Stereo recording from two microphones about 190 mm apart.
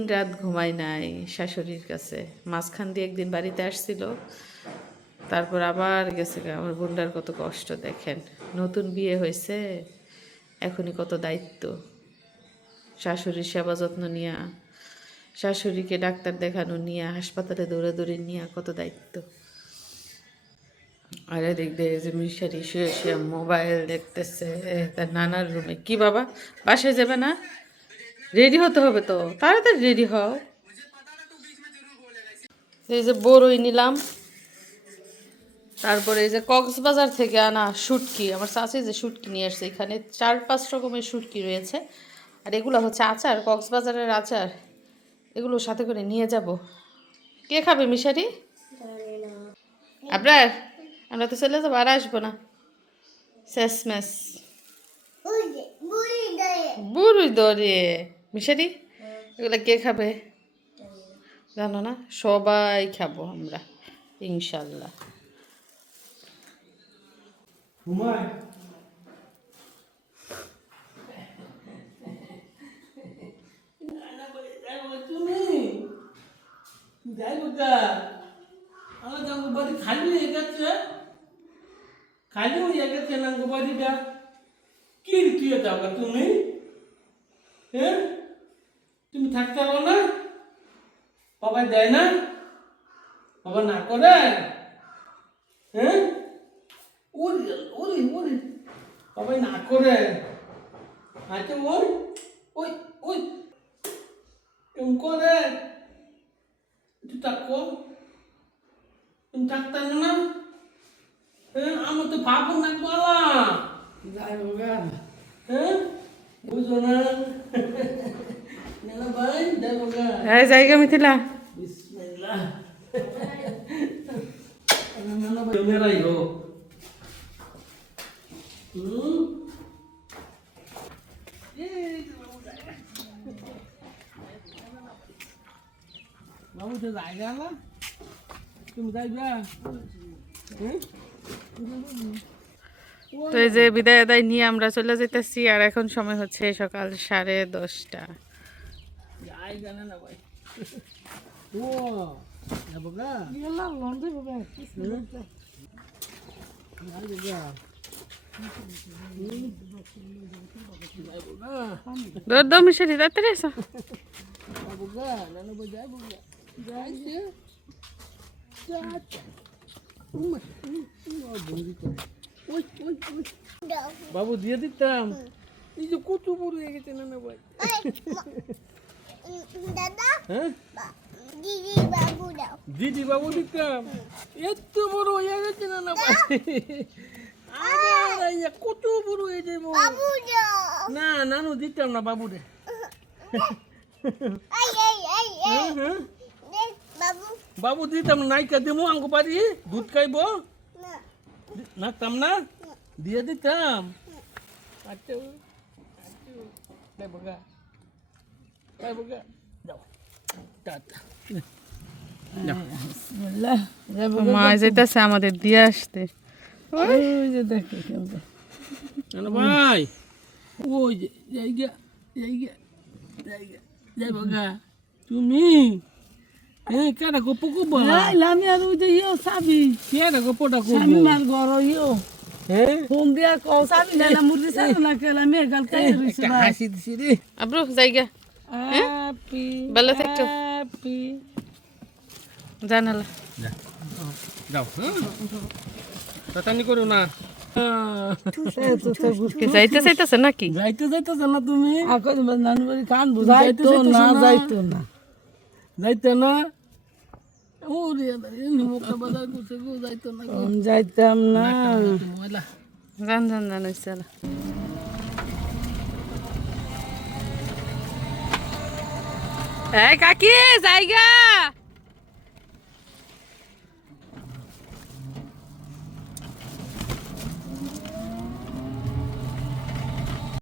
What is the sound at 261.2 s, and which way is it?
Music, 70° right (ahead or behind).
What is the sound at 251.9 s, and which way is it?
Speech, 30° right (ahead or behind).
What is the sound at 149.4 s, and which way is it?
Speech, 5° right (ahead or behind).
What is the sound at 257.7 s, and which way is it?
Speech, 15° right (ahead or behind).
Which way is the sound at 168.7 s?
15° right (ahead or behind).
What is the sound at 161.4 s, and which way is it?
Speech, 10° right (ahead or behind).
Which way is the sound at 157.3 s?
10° right (ahead or behind).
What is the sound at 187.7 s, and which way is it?
Cat, 15° right (ahead or behind).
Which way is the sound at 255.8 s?
15° right (ahead or behind).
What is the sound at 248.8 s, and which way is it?
Speech, 40° right (ahead or behind).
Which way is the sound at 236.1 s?
30° right (ahead or behind).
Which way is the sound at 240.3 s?
30° right (ahead or behind).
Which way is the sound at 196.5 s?
20° right (ahead or behind).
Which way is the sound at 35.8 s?
5° right (ahead or behind).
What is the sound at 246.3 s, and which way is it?
Speech, 65° right (ahead or behind).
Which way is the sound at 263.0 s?
Centre (ahead or behind).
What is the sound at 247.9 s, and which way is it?
Speech, 20° right (ahead or behind).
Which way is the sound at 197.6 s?
10° right (ahead or behind).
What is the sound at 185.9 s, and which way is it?
A child's voice, 20° right (ahead or behind).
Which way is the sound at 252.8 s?
45° right (ahead or behind).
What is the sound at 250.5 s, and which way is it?
Speech, 20° right (ahead or behind).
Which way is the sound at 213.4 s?
20° right (ahead or behind).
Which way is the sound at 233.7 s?
70° right (ahead or behind).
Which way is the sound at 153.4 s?
20° right (ahead or behind).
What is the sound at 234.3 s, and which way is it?
Speech, 55° right (ahead or behind).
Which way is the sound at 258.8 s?
35° right (ahead or behind).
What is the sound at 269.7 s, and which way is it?
Speech, 10° right (ahead or behind).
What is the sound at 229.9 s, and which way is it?
Speech, 20° right (ahead or behind).